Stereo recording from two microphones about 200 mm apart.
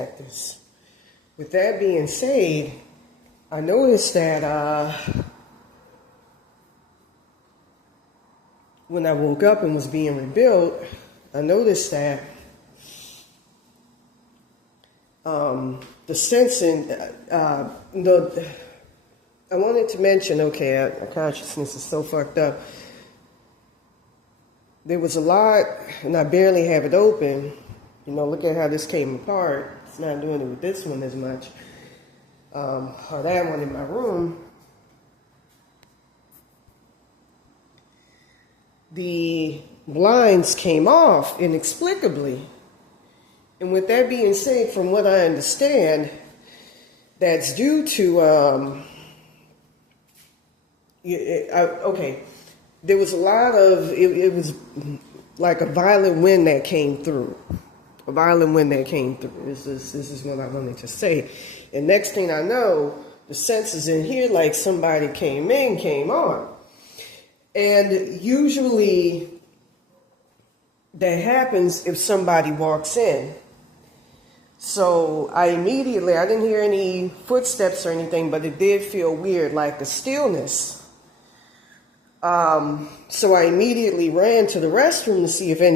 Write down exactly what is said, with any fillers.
this. With that being said, I noticed that uh, when I woke up and was being rebuilt, I noticed that um, the sensing, uh, the, I wanted to mention, okay, our consciousness is so fucked up. There was a lot, and I barely have it open. You know, look at how this came apart. It's not doing it with this one as much. Um, or that one in my room. The blinds came off inexplicably. And with that being said, from what I understand, that's due to, um, it, I, okay, there was a lot of, it, it was like a violent wind that came through. A violent wind that came through. This is, this is what I wanted to say. And next thing I know, the sensors in here, like somebody came in, came on. And usually that happens if somebody walks in. So I immediately, I didn't hear any footsteps or anything, but it did feel weird, like the stillness. Um, so I immediately ran to the restroom to see if any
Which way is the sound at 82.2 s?
10° right (ahead or behind).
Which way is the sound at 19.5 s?
50° left (ahead or behind).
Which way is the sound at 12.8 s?
35° left (ahead or behind).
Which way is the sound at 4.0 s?
45° left (ahead or behind).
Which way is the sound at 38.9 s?
25° left (ahead or behind).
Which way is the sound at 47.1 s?
45° left (ahead or behind).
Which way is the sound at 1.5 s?
50° left (ahead or behind).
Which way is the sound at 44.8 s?
40° left (ahead or behind).